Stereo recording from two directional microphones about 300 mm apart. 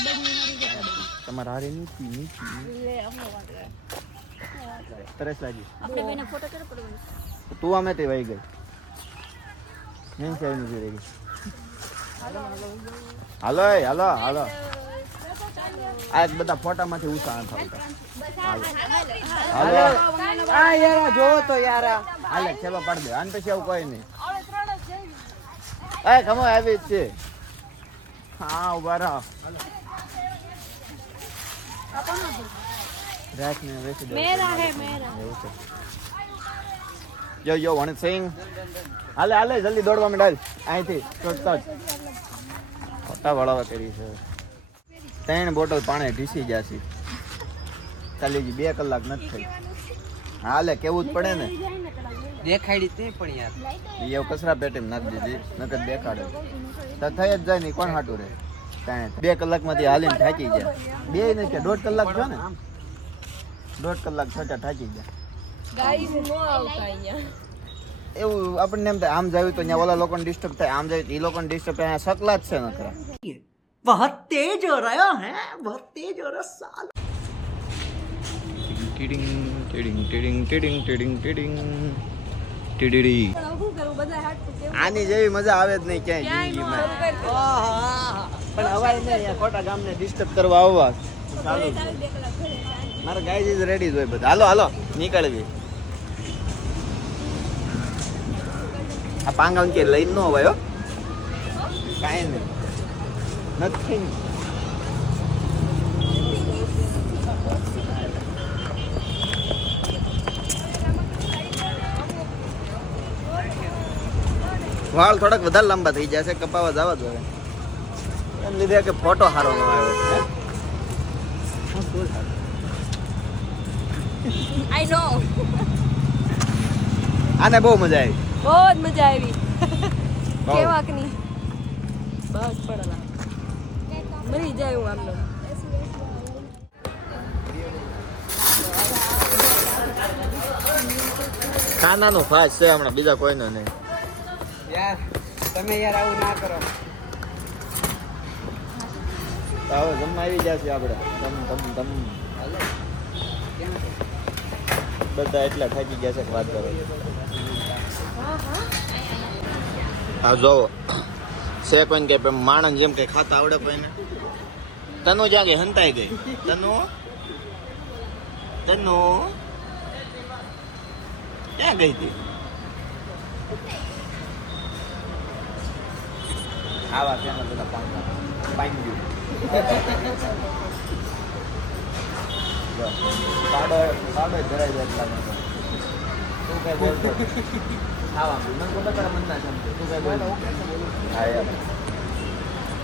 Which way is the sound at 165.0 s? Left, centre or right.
Centre.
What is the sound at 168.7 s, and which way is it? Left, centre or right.
Speech, right.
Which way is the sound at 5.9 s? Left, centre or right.
Centre.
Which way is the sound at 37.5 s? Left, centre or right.
Centre.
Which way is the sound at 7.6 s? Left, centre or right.
Centre.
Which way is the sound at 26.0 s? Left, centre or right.
Centre.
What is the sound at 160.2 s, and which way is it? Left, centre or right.
Speech, centre.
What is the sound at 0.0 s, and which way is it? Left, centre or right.
Music, centre.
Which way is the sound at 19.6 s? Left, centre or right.
Centre.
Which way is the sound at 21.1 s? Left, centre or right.
Right.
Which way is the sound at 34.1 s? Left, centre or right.
Centre.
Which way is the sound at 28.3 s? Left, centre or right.
Centre.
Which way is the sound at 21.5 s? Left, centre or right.
Centre.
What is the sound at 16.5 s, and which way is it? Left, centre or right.
Speech, centre.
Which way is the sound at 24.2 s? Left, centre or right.
Centre.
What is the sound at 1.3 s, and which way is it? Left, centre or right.
Speech, centre.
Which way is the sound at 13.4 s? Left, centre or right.
Centre.